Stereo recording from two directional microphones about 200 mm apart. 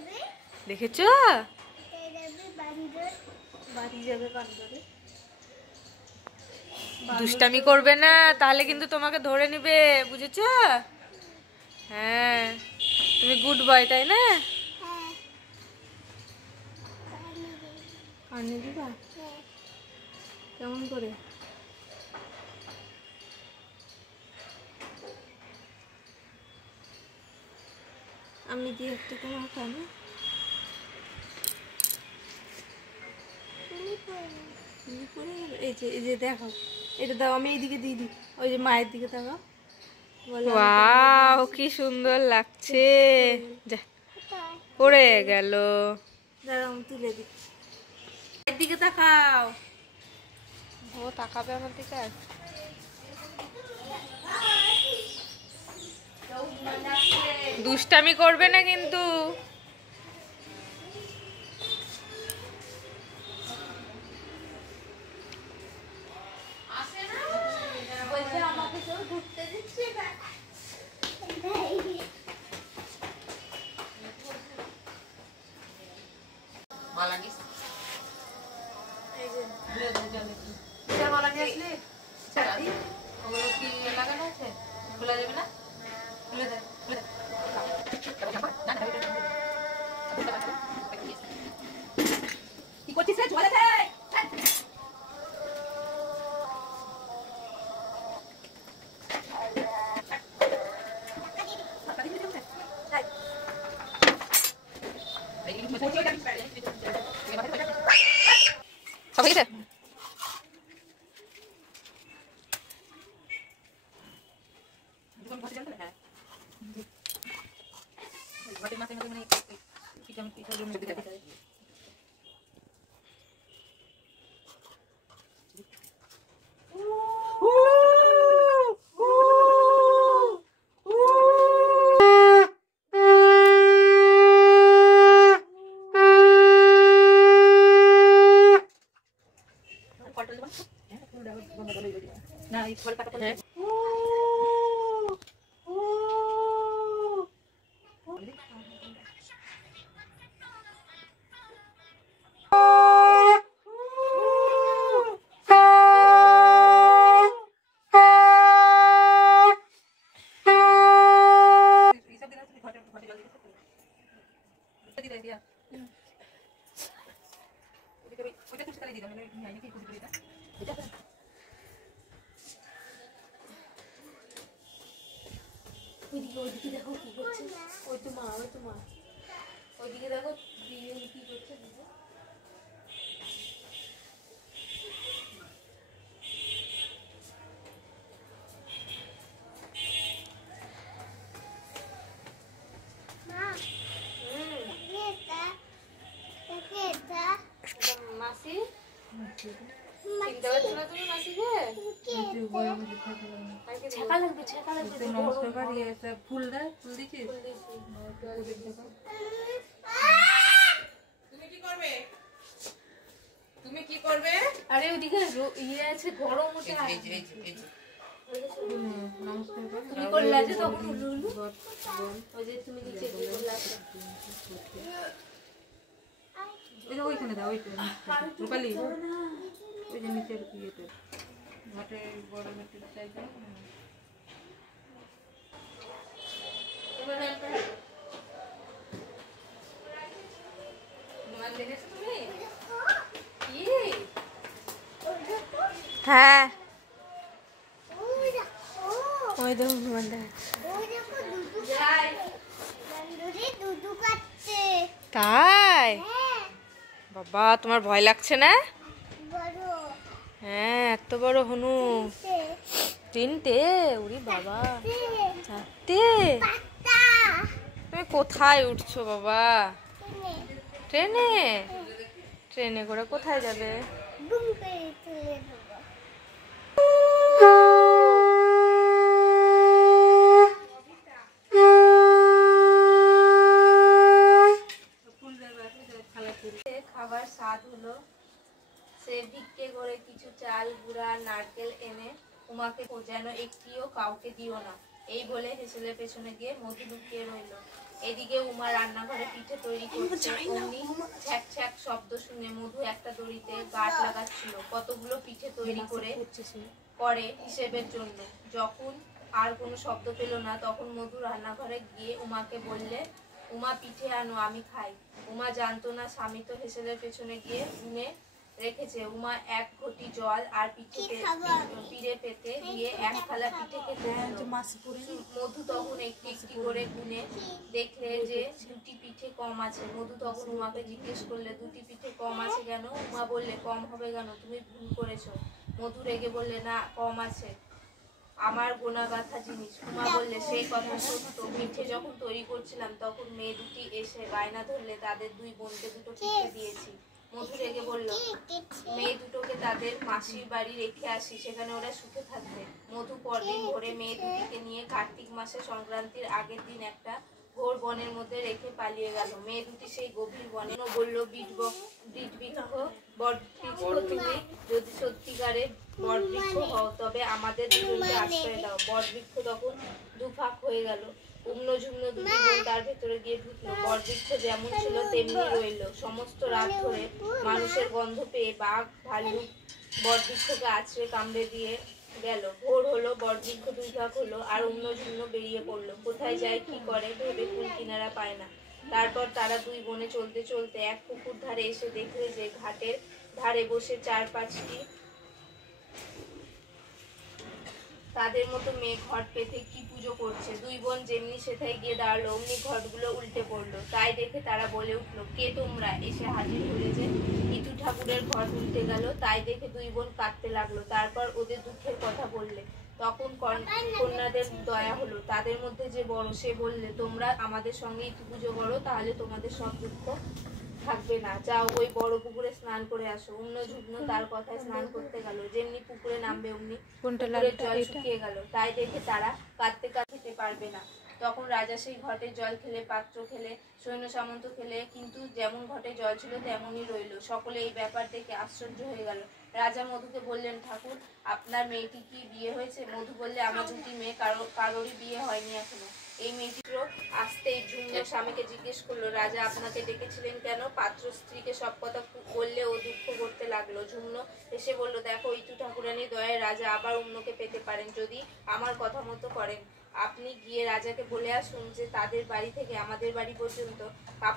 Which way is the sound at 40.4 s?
10° left (ahead or behind).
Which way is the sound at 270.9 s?
5° right (ahead or behind).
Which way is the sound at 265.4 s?
Centre (ahead or behind).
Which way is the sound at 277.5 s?
25° right (ahead or behind).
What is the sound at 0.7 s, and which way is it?
A woman's voice, 5° right (ahead or behind).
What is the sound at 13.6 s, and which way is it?
Speech, 20° right (ahead or behind).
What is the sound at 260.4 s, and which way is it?
Speech, 5° right (ahead or behind).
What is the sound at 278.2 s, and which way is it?
Shofar, 5° right (ahead or behind).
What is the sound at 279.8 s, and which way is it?
Wind instrument, 25° right (ahead or behind).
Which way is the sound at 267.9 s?
10° right (ahead or behind).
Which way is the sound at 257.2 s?
5° right (ahead or behind).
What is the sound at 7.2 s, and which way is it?
A woman's voice, 15° right (ahead or behind).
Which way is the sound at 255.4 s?
5° left (ahead or behind).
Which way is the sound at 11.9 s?
Centre (ahead or behind).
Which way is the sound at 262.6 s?
5° left (ahead or behind).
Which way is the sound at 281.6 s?
25° right (ahead or behind).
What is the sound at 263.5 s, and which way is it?
A woman's voice, 5° left (ahead or behind).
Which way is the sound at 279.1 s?
25° right (ahead or behind).